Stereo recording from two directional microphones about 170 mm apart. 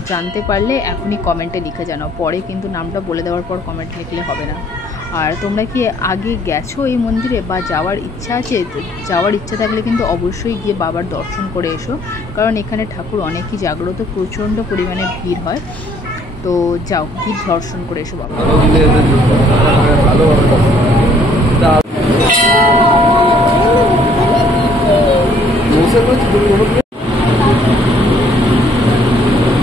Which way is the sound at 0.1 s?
20° left (ahead or behind).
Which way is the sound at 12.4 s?
15° left (ahead or behind).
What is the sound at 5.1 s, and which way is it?
Speech, 15° left (ahead or behind).